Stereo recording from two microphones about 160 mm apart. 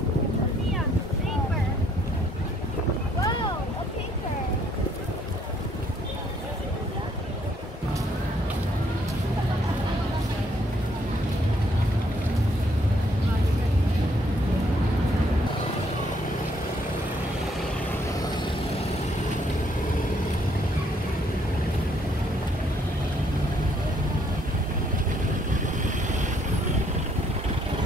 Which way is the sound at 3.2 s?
30° left (ahead or behind).